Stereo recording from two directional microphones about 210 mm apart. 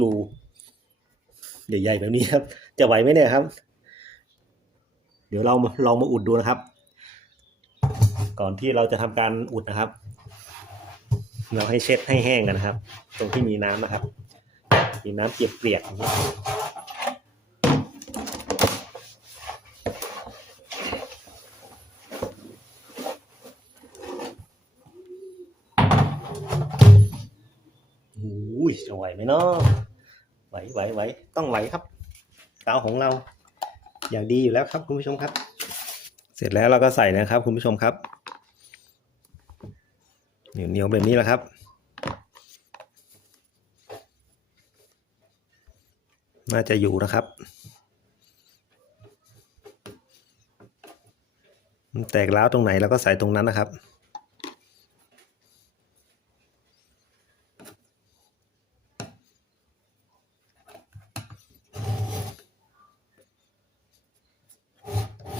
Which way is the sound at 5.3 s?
30° right (ahead or behind).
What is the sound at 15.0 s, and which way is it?
Speech, 30° right (ahead or behind).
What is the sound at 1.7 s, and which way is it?
Speech, 25° right (ahead or behind).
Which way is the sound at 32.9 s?
45° left (ahead or behind).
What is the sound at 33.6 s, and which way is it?
Speech, 30° left (ahead or behind).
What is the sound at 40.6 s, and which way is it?
Speech, 40° left (ahead or behind).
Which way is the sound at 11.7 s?
40° right (ahead or behind).